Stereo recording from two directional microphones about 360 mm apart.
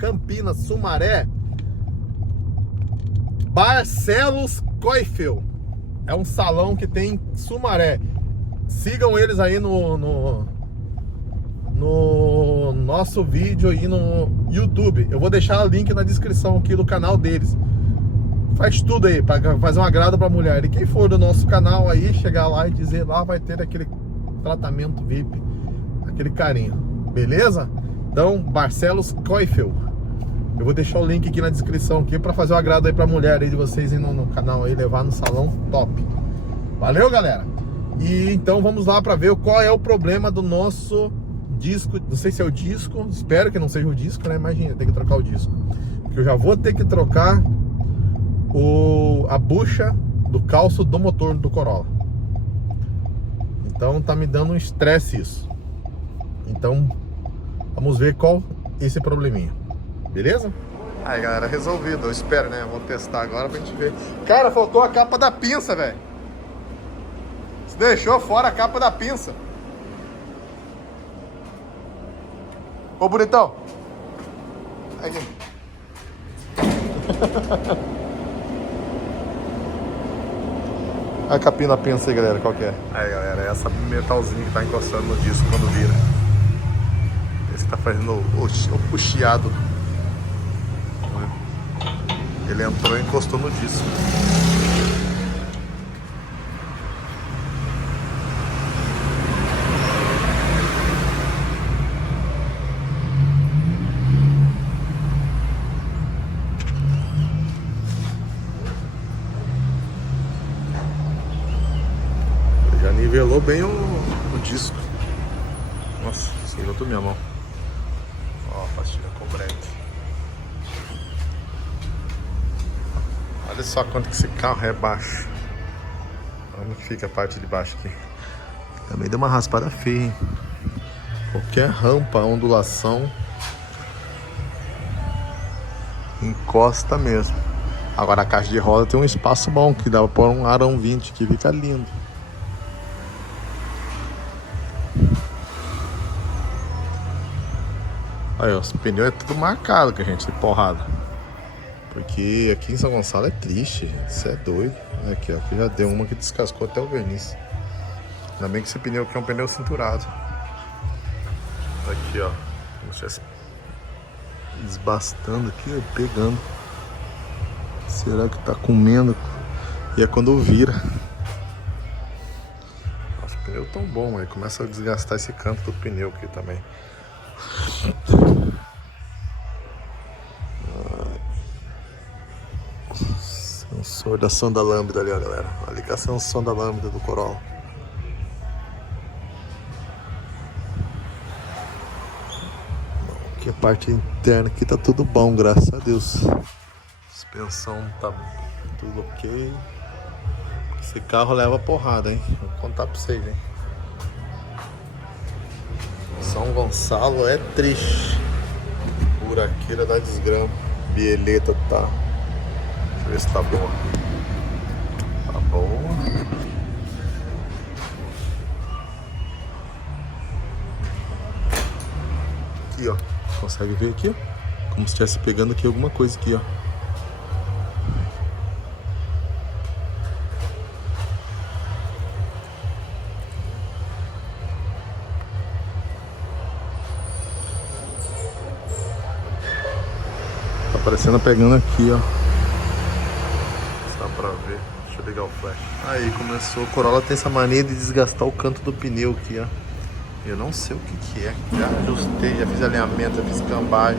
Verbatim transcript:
Campinas, Sumaré, Barcelos Coifel. É um salão que tem em Sumaré. Sigam eles aí no, no, no nosso vídeo aí no YouTube. Eu vou deixar o link na descrição aqui do canal deles. Faz tudo aí para fazer um agrado para a mulher. E quem for do nosso canal aí, chegar lá e dizer lá, vai ter aquele tratamento V I P, aquele carinho. Beleza? Então, Barcelos Coifel. Eu vou deixar o link aqui na descrição aqui para fazer um agrado aí para a mulher aí de vocês ir no, no canal aí, levar no salão top. Valeu, galera? E então vamos lá para ver qual é o problema do nosso disco. Não sei se é o disco, espero que não seja o disco, né? Imagina, tem que trocar o disco. Porque eu já vou ter que trocar o, a bucha do calço do motor do Corolla. Então tá me dando um estresse isso. Então vamos ver qual esse probleminha. Beleza? Aí, galera, resolvido. Eu espero, né? Vou testar agora pra gente ver. Cara, faltou a capa da pinça, velho. Você deixou fora a capa da pinça. Ô, bonitão. Aqui. A capinha da pinça aí, galera, qual que é? Aí, galera, é essa metalzinha que tá encostando no disco quando vira. Esse tá fazendo o, o, o chiado. Ele entrou e encostou no disco. Já nivelou bem o, o disco. Nossa, sujou tudo minha mão. Ó, a pastilha com breque. Olha só quanto que esse carro é baixo. Como que fica a parte de baixo aqui. Também deu uma raspada feia, hein? Qualquer rampa, ondulação encosta mesmo. Agora a caixa de roda tem um espaço bom, que dá pra pôr um Arão vinte, que fica lindo. Olha, os pneus é tudo marcado, que a gente, de porrada. Porque aqui em São Gonçalo é triste, gente. Isso é doido. Aqui, ó. Aqui já deu uma que descascou até o verniz. Ainda bem que esse pneu aqui é um pneu cinturado. Aqui, ó. Como se estivesse desbastando aqui, pegando. Será que tá comendo? E é quando vira. Nossa, o pneu é tão bom, mas começa a desgastar esse canto do pneu aqui também. Sensor da sonda lambda ali, ó, galera. A ligação sonda lambda do Corolla. Aqui a parte interna aqui tá tudo bom, graças a Deus. Suspensão tá tudo ok. Esse carro leva porrada, hein? Vou contar pra vocês, hein? São Gonçalo é triste. Buraqueira da desgrama. Bieleta tá. Deixa eu ver se tá boa. Tá boa. Aqui, ó. Consegue ver aqui, ó? Como se estivesse pegando aqui alguma coisa aqui, ó. Tá parecendo pegando aqui, ó. Só pra ver. Deixa eu ligar o flash. Aí começou. O Corolla tem essa mania de desgastar o canto do pneu aqui, ó. Eu não sei o que que é. Já ajustei, já fiz alinhamento, já fiz cambagem.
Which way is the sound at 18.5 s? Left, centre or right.
Centre.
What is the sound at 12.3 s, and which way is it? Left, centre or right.
Music, centre.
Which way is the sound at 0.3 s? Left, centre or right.
Centre.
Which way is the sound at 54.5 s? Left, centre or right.
Centre.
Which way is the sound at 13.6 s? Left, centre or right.
Centre.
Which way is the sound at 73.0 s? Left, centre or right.
Centre.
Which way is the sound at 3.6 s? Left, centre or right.
Centre.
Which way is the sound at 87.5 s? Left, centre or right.
Centre.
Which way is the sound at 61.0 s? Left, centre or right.
Centre.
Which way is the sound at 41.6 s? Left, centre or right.
Centre.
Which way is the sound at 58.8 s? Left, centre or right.
Centre.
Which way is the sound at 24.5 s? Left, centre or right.
Centre.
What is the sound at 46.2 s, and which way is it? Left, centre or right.
Speech, centre.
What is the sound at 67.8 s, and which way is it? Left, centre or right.
Speech, centre.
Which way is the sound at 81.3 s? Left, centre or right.
Centre.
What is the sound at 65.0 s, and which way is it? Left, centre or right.
Speech, centre.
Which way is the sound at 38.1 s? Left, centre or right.
Centre.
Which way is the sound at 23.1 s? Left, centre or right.
Centre.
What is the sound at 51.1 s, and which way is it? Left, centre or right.
Speech, centre.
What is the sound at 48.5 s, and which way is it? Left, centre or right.
Speech, centre.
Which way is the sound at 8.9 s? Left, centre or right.
Centre.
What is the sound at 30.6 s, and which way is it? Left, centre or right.
Speech, centre.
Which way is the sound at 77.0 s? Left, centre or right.
Centre.